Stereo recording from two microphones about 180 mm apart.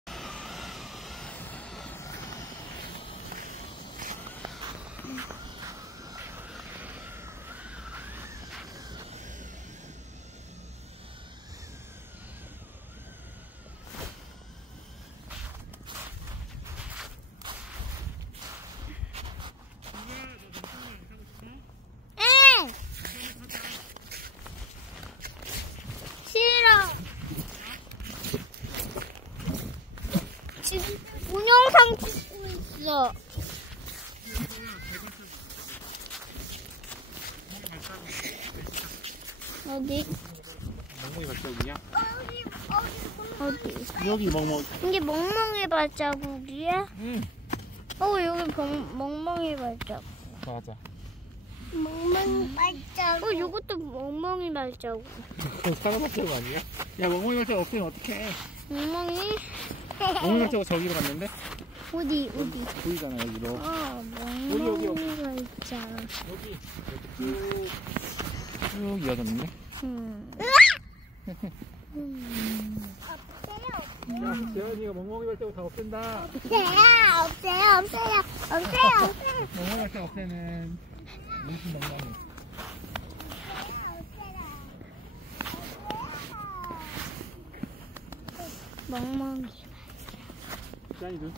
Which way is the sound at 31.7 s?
15° left (ahead or behind).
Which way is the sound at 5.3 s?
15° right (ahead or behind).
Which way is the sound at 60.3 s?
40° left (ahead or behind).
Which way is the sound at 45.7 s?
5° left (ahead or behind).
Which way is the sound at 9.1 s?
45° right (ahead or behind).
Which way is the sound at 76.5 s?
40° right (ahead or behind).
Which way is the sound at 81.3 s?
70° left (ahead or behind).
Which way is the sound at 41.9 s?
65° left (ahead or behind).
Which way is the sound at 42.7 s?
45° left (ahead or behind).